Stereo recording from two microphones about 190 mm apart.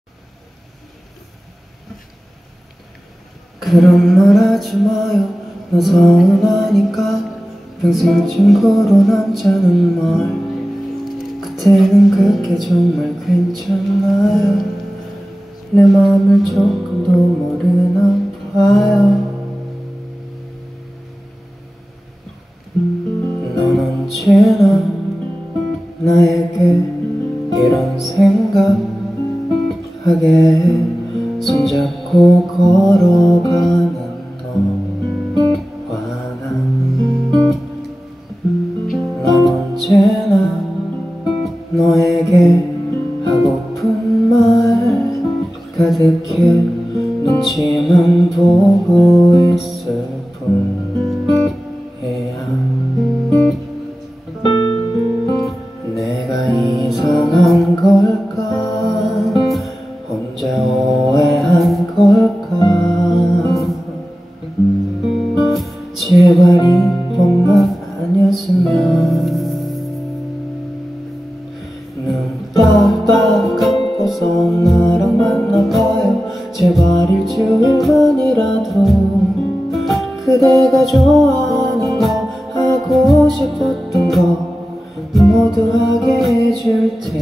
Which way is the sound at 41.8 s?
Centre (ahead or behind).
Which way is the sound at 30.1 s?
Centre (ahead or behind).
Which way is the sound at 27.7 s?
Centre (ahead or behind).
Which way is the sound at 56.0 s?
Centre (ahead or behind).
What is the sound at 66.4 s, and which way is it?
Music, 15° left (ahead or behind).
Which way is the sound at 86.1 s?
Centre (ahead or behind).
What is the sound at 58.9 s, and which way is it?
Music, centre (ahead or behind).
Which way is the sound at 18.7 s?
Centre (ahead or behind).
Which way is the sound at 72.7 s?
Centre (ahead or behind).